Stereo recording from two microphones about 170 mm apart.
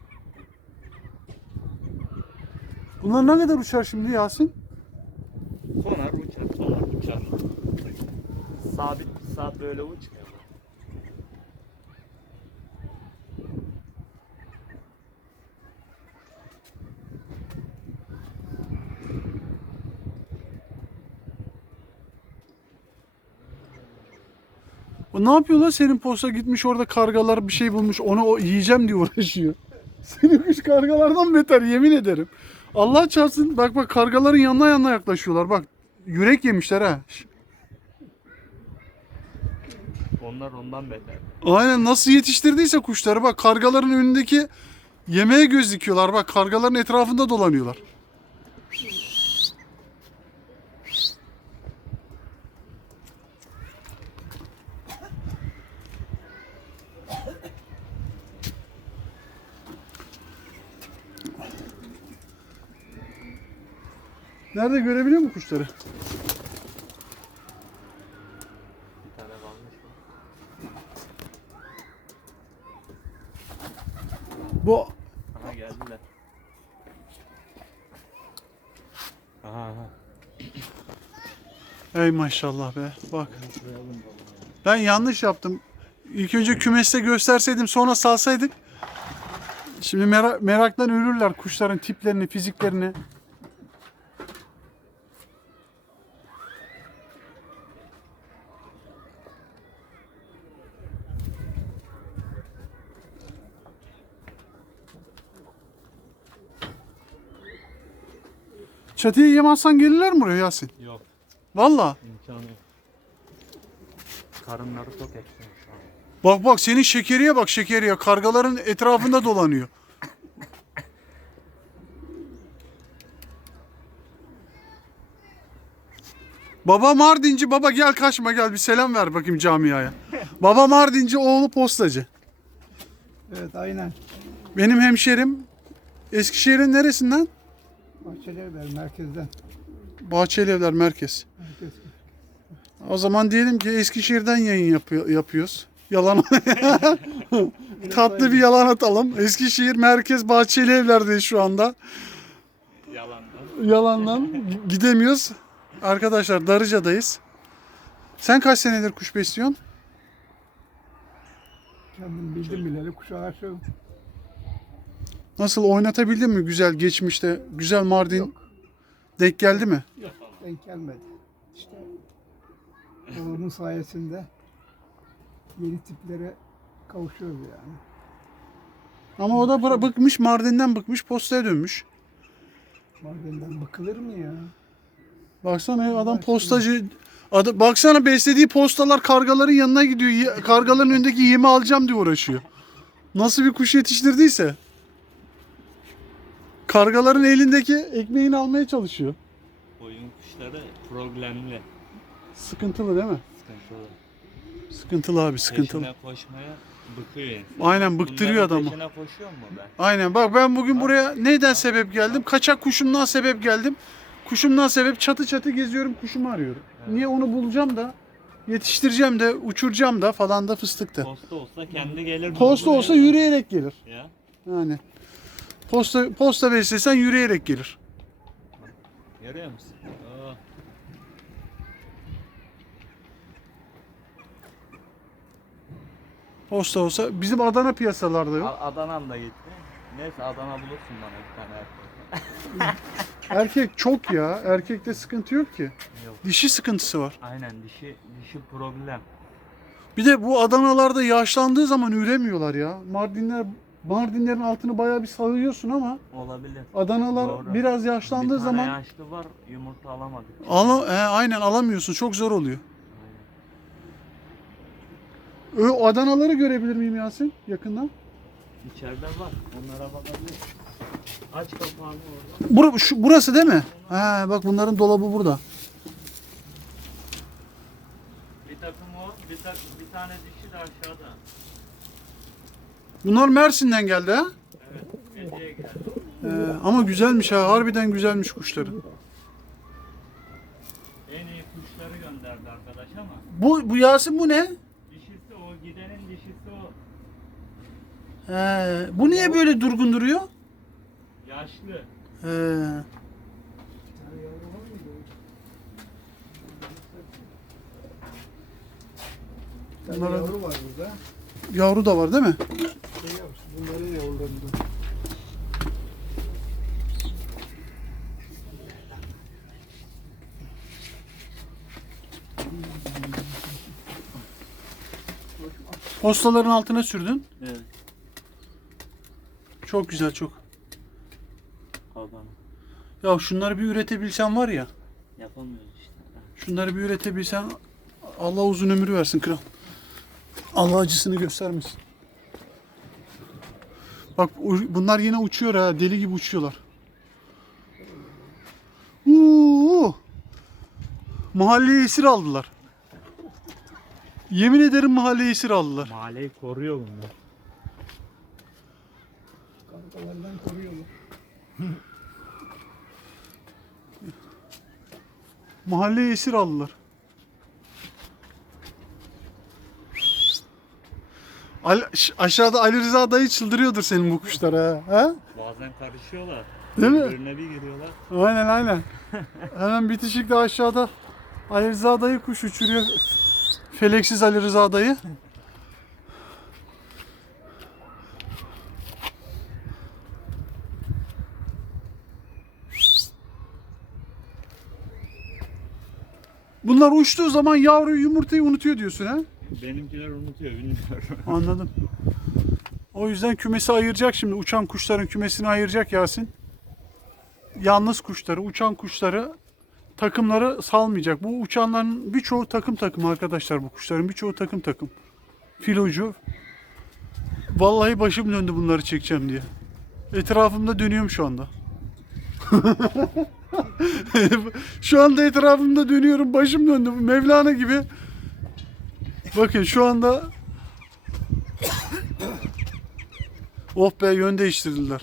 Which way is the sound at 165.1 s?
25° right (ahead or behind).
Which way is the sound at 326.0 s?
10° right (ahead or behind).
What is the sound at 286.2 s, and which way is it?
Speech, 10° right (ahead or behind).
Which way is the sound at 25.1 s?
10° right (ahead or behind).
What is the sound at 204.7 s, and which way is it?
Speech, 25° right (ahead or behind).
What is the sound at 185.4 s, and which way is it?
Speech, 25° right (ahead or behind).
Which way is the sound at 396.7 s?
10° right (ahead or behind).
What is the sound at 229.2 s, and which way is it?
Speech, 20° right (ahead or behind).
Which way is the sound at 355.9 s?
10° right (ahead or behind).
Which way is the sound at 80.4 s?
30° right (ahead or behind).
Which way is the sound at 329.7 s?
5° right (ahead or behind).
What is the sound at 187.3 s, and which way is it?
Speech, 10° right (ahead or behind).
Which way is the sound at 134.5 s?
10° right (ahead or behind).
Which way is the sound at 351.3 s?
15° right (ahead or behind).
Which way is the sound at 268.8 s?
30° right (ahead or behind).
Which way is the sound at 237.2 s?
15° right (ahead or behind).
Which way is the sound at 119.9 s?
20° right (ahead or behind).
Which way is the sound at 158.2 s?
15° right (ahead or behind).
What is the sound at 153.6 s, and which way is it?
A man's voice, 30° right (ahead or behind).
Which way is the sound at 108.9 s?
15° left (ahead or behind).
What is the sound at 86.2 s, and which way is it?
Speech, 5° right (ahead or behind).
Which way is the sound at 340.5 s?
20° right (ahead or behind).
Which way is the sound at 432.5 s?
40° right (ahead or behind).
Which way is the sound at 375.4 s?
75° left (ahead or behind).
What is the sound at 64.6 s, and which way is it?
Speech, 15° right (ahead or behind).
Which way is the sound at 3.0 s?
15° left (ahead or behind).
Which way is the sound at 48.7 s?
20° right (ahead or behind).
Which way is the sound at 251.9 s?
10° right (ahead or behind).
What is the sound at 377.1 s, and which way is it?
Speech, 50° left (ahead or behind).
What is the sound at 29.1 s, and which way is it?
Speech, 30° right (ahead or behind).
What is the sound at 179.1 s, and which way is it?
Speech, 30° right (ahead or behind).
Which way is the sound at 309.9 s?
10° right (ahead or behind).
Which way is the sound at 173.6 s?
20° right (ahead or behind).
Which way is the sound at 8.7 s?
20° right (ahead or behind).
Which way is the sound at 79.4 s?
20° right (ahead or behind).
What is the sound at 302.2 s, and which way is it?
Speech, centre (ahead or behind).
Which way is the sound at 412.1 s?
15° right (ahead or behind).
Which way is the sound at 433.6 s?
10° right (ahead or behind).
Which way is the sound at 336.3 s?
5° right (ahead or behind).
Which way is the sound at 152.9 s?
40° right (ahead or behind).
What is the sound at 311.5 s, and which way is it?
Speech, 20° right (ahead or behind).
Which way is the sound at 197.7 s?
30° right (ahead or behind).